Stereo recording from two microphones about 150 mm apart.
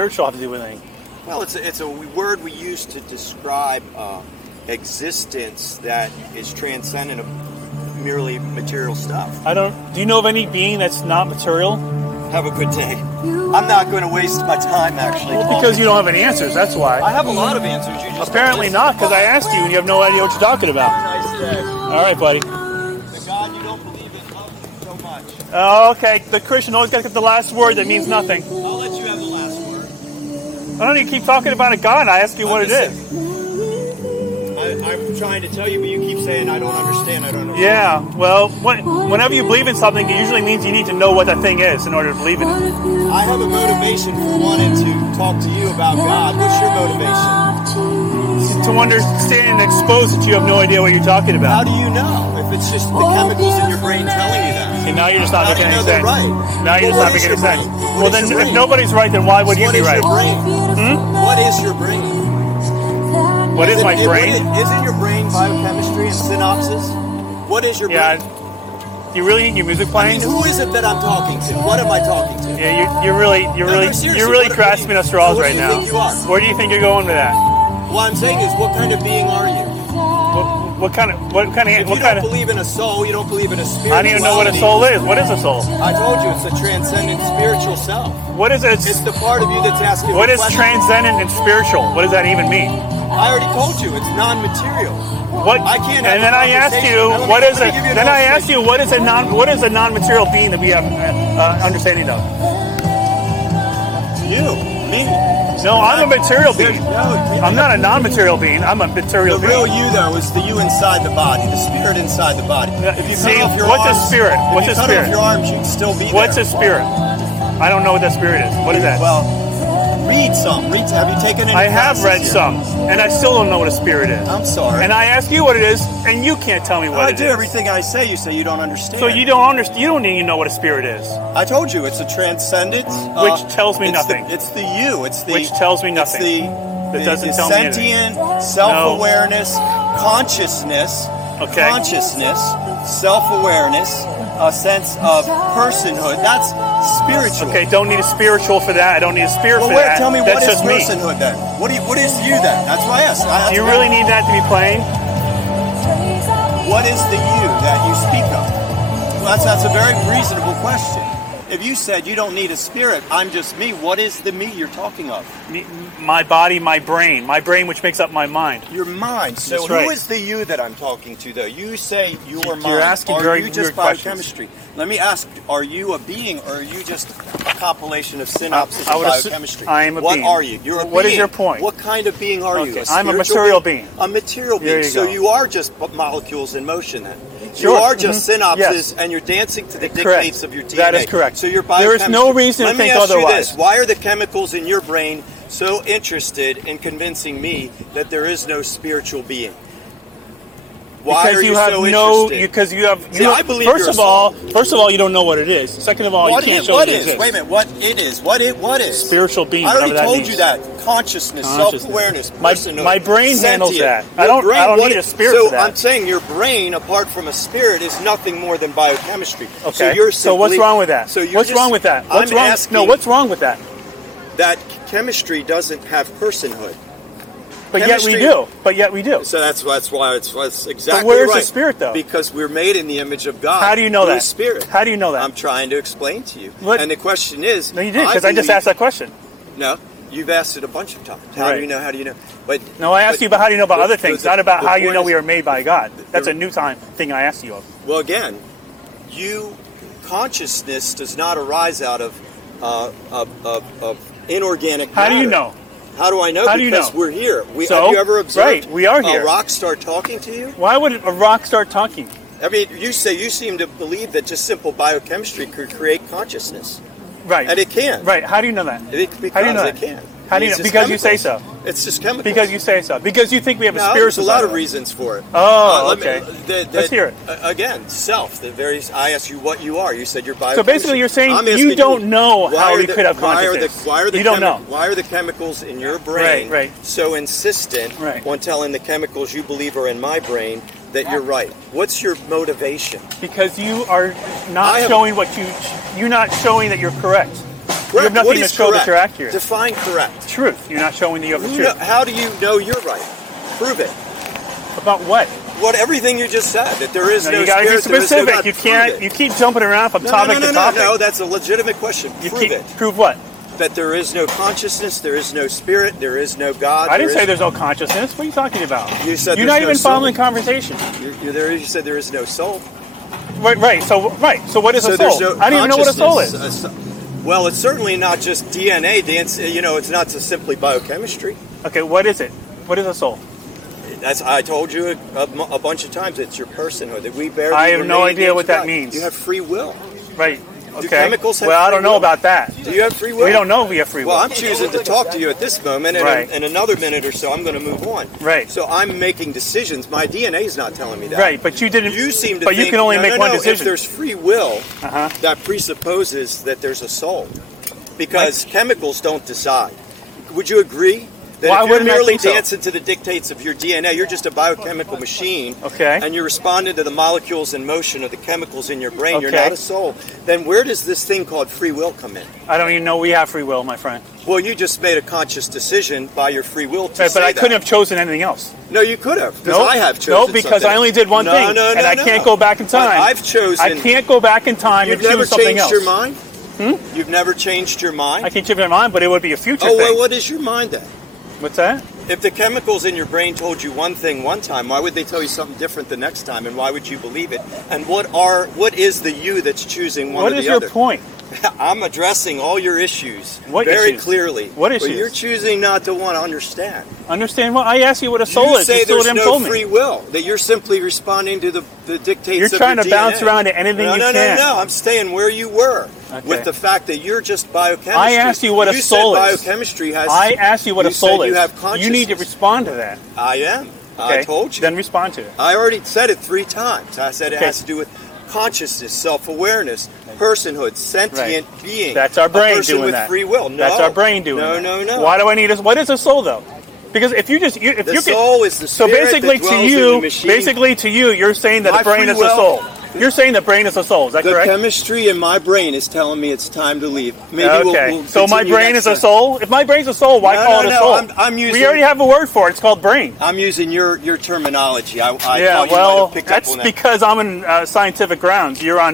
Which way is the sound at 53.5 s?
20° right (ahead or behind).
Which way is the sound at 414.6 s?
45° right (ahead or behind).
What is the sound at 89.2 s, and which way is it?
Speech, 30° right (ahead or behind).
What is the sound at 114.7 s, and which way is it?
Speech, 25° right (ahead or behind).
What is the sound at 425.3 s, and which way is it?
Speech, 50° right (ahead or behind).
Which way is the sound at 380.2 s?
20° right (ahead or behind).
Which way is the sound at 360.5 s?
45° right (ahead or behind).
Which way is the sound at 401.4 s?
45° right (ahead or behind).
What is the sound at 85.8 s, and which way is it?
Speech, 25° right (ahead or behind).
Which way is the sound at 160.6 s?
20° right (ahead or behind).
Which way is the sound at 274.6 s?
50° right (ahead or behind).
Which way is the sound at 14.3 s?
20° right (ahead or behind).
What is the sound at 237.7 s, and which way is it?
A man's voice, 20° right (ahead or behind).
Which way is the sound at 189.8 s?
20° right (ahead or behind).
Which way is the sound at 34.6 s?
45° right (ahead or behind).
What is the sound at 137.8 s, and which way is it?
Music, 25° right (ahead or behind).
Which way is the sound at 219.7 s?
20° right (ahead or behind).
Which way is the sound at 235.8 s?
50° right (ahead or behind).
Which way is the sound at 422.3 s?
Centre (ahead or behind).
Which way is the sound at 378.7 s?
50° right (ahead or behind).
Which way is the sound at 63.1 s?
40° right (ahead or behind).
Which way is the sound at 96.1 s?
15° right (ahead or behind).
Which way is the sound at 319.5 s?
20° right (ahead or behind).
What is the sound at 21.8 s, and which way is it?
Speech, 40° right (ahead or behind).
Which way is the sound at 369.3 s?
20° right (ahead or behind).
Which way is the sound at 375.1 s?
45° right (ahead or behind).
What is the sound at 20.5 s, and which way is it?
Speech, 40° right (ahead or behind).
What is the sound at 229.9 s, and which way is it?
Speech, 40° right (ahead or behind).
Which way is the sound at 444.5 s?
45° right (ahead or behind).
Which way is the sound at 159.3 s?
25° right (ahead or behind).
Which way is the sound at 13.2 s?
20° right (ahead or behind).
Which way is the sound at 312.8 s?
25° right (ahead or behind).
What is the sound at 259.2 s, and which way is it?
Speech, 45° right (ahead or behind).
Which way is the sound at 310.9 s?
50° right (ahead or behind).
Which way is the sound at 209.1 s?
35° right (ahead or behind).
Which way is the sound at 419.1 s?
45° right (ahead or behind).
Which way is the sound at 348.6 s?
45° right (ahead or behind).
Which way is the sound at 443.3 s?
20° right (ahead or behind).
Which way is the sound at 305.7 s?
45° right (ahead or behind).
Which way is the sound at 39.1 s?
15° right (ahead or behind).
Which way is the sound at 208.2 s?
25° right (ahead or behind).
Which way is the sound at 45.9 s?
35° right (ahead or behind).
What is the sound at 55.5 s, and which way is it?
Speech, 25° right (ahead or behind).